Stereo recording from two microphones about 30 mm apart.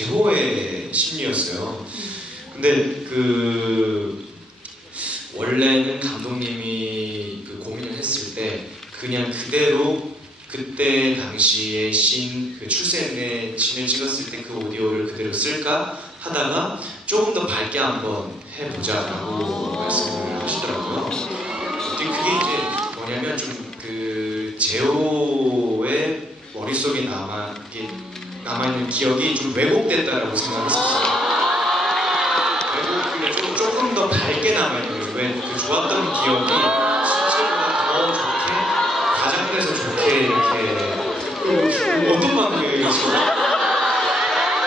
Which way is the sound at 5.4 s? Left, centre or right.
Right.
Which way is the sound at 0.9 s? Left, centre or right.
Right.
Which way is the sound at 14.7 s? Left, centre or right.
Right.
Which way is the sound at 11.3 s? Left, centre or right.
Right.